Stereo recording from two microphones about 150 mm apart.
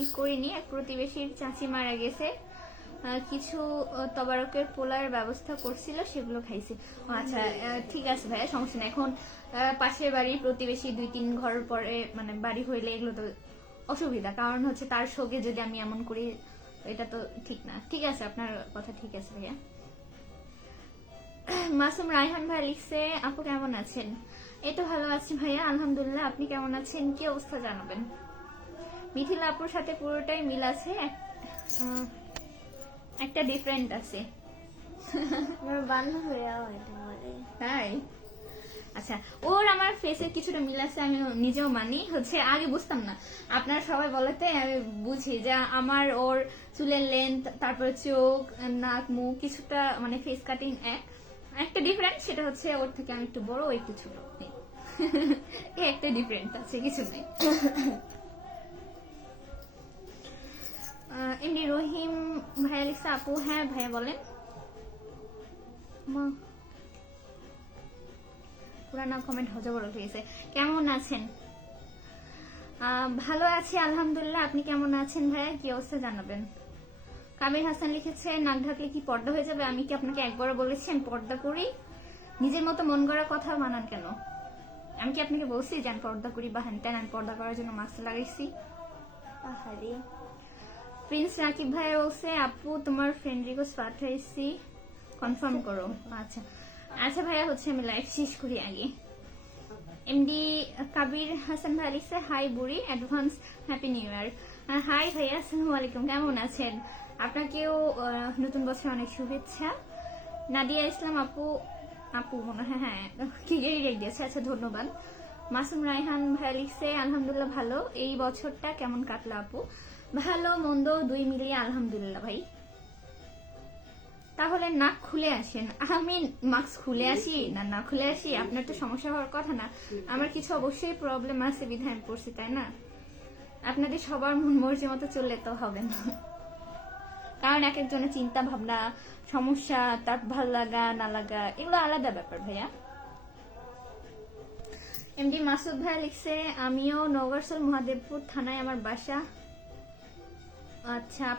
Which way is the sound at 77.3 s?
15° left (ahead or behind).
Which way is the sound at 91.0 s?
15° left (ahead or behind).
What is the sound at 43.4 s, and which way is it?
A woman's voice, 20° left (ahead or behind).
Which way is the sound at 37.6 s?
15° left (ahead or behind).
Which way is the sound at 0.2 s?
15° left (ahead or behind).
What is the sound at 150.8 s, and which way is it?
A woman's voice, 15° left (ahead or behind).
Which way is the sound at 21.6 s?
15° left (ahead or behind).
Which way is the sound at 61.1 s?
15° left (ahead or behind).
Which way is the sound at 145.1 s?
15° left (ahead or behind).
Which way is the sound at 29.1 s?
15° left (ahead or behind).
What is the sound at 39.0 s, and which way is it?
A woman's voice, 15° left (ahead or behind).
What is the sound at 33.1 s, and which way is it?
A woman's voice, 15° left (ahead or behind).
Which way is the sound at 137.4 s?
15° left (ahead or behind).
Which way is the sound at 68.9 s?
20° left (ahead or behind).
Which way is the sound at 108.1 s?
15° left (ahead or behind).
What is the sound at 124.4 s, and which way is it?
A woman's voice, 15° left (ahead or behind).